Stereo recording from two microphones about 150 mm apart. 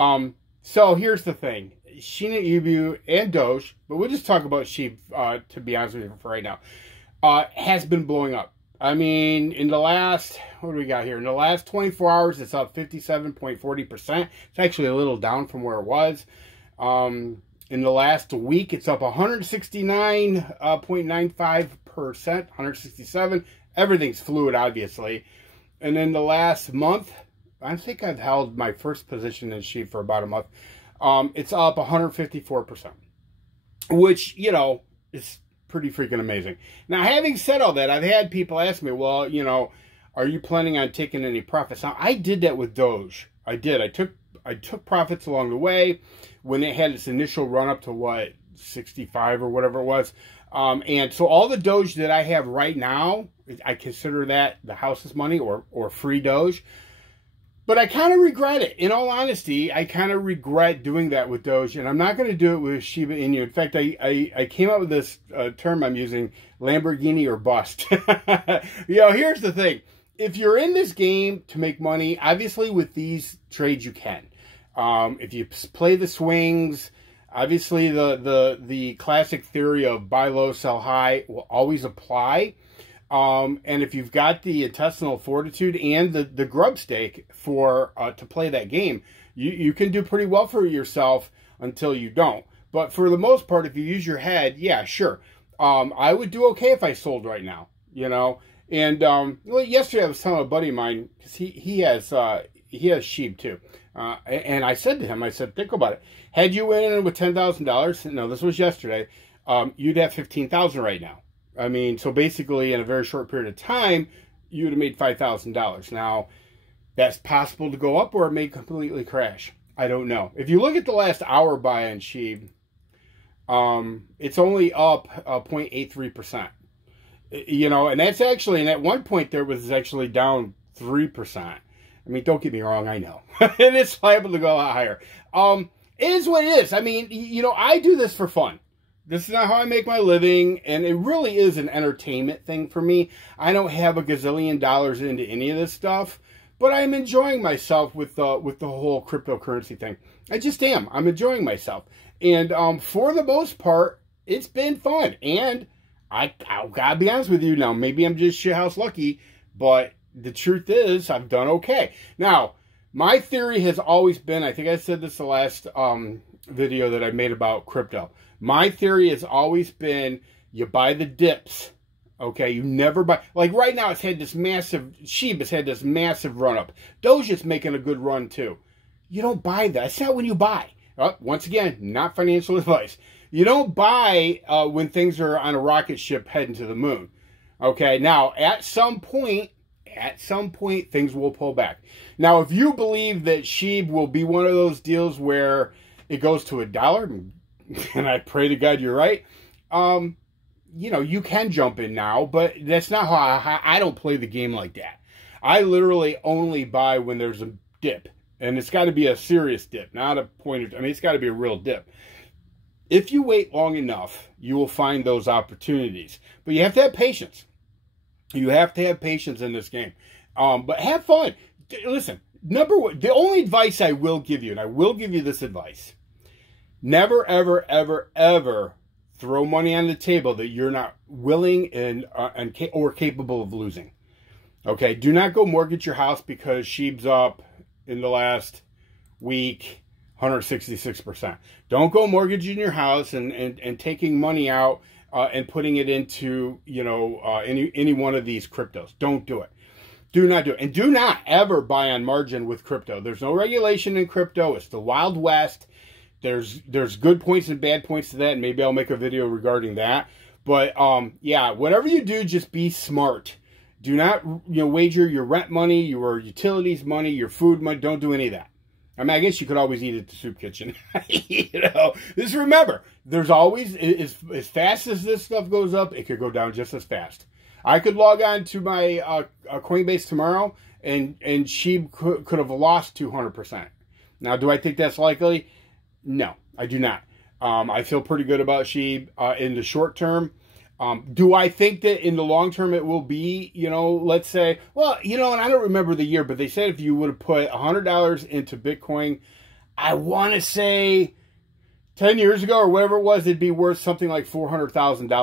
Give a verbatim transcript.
Um, so here's the thing. Sheena Ebue and Doge, but we'll just talk about she, uh, to be honest with you for right now, uh, has been blowing up. I mean, in the last, what do we got here? In the last twenty-four hours, it's up fifty-seven point four zero percent. It's actually a little down from where it was. Um, in the last week, it's up one hundred sixty-nine point nine five percent, one hundred sixty-seven. Everything's fluid, obviously. And in the last month, I think I've held my first position in She for about a month. Um, it's up one hundred fifty-four percent, which, you know, is pretty freaking amazing. Now, having said all that, I've had people ask me, well, you know, are you planning on taking any profits? Now, I did that with Doge. I did. I took I took profits along the way when it had its initial run up to, what, sixty-five or whatever it was. Um, and so all the Doge that I have right now, I consider that the house's money or, or free Doge. But I kind of regret it. In all honesty, I kind of regret doing that with Doge, and I'm not going to do it with Shiba Inu. In fact, I, I, I came up with this uh, term I'm using, Lamborghini or bust. You know, here's the thing. If you're in this game to make money, obviously with these trades you can. Um, if you play the swings, obviously the, the, the classic theory of buy low, sell high will always apply. Um, and if you've got the intestinal fortitude and the, the grub stake for uh, to play that game, you, you can do pretty well for yourself until you don't. But for the most part, if you use your head, yeah, sure. Um, I would do okay if I sold right now, you know. And um, well, yesterday I was telling a buddy of mine, because he, he has uh, he has sheep too. Uh, and I said to him, I said, think about it. Had you went in with ten thousand dollars, no, this was yesterday, um, you'd have fifteen thousand dollars right now. I mean, so basically in a very short period of time, you would have made five thousand dollars. Now, that's possible to go up or it may completely crash. I don't know. If you look at the last hour buy on Sheeb, um, it's only up uh, zero point eight three percent. You know, and that's actually, and at one point there was actually down three percent. I mean, don't get me wrong, I know. And it's liable to go a lot higher. Um, it is what it is. I mean, you know, I do this for fun. This is not how I make my living, and it really is an entertainment thing for me. I don't have a gazillion dollars into any of this stuff, but I'm enjoying myself with the, with the whole cryptocurrency thing. I just am. I'm enjoying myself. And um, for the most part, it's been fun. And I, I gotta be honest with you now. Maybe I'm just shithouse lucky, but the truth is I've done okay. Now, my theory has always been, I think I said this the last um, video that I made about crypto. My theory has always been you buy the dips. Okay, you never buy, like right now it's had this massive, Shiba's had this massive run up. Doge's making a good run too. You don't buy that. That's not when you buy. Oh, once again, not financial advice. You don't buy uh, when things are on a rocket ship heading to the moon. Okay, now at some point, at some point things will pull back. Now if you believe that Shiba will be one of those deals where it goes to a dollar, and I pray to God you're right, um, you know, you can jump in now, but that's not how I, I don't play the game like that. I literally only buy when there's a dip, and it's got to be a serious dip, not a point. I mean, it's got to be a real dip. If you wait long enough, you will find those opportunities, but you have to have patience. You have to have patience in this game, um, but have fun. Listen, number one, the only advice I will give you, and I will give you this advice: never, ever, ever, ever throw money on the table that you're not willing and, uh, and ca or capable of losing. Okay, do not go mortgage your house because Shiba's up in the last week one hundred sixty-six percent. Don't go mortgaging your house and, and, and taking money out uh, and putting it into, you know, uh, any, any one of these cryptos. Don't do it. Do not do it. And do not ever buy on margin with crypto. There's no regulation in crypto. It's the Wild West. There's there's good points and bad points to that, and maybe I'll make a video regarding that. But um, yeah, whatever you do, just be smart. Do not, you know, wager your rent money, your utilities money, your food money. Don't do any of that. I mean, I guess you could always eat at the soup kitchen. You know, just remember, there's always, as, as fast as this stuff goes up, it could go down just as fast. I could log on to my uh, uh, Coinbase tomorrow, and and Shiba could, could have lost two hundred percent. Now, do I think that's likely? No, I do not. Um, I feel pretty good about Shiba uh, in the short term. Um, do I think that in the long term it will be, you know, let's say, well, you know, and I don't remember the year, but they said if you would have put one hundred dollars into Bitcoin, I want to say ten years ago or whatever it was, it'd be worth something like four hundred thousand dollars.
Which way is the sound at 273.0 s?
35° right (ahead or behind).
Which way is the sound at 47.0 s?
40° right (ahead or behind).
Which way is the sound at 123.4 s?
40° right (ahead or behind).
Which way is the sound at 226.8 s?
40° right (ahead or behind).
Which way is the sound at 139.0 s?
60° right (ahead or behind).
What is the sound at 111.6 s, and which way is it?
Speech, 45° right (ahead or behind).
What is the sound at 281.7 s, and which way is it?
Speech, 35° right (ahead or behind).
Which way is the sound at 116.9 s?
60° right (ahead or behind).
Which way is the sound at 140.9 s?
40° right (ahead or behind).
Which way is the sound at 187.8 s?
40° right (ahead or behind).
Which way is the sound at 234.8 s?
40° right (ahead or behind).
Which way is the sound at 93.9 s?
55° right (ahead or behind).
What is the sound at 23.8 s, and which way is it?
Speech, 40° right (ahead or behind).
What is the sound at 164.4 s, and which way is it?
Speech, 40° right (ahead or behind).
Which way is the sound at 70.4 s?
35° right (ahead or behind).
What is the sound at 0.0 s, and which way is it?
Speech, 40° right (ahead or behind).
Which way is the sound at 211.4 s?
55° right (ahead or behind).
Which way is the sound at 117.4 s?
60° right (ahead or behind).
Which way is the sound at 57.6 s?
35° right (ahead or behind).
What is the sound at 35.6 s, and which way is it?
Speech, 40° right (ahead or behind).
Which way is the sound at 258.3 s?
45° right (ahead or behind).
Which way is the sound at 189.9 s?
70° right (ahead or behind).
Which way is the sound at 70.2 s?
35° right (ahead or behind).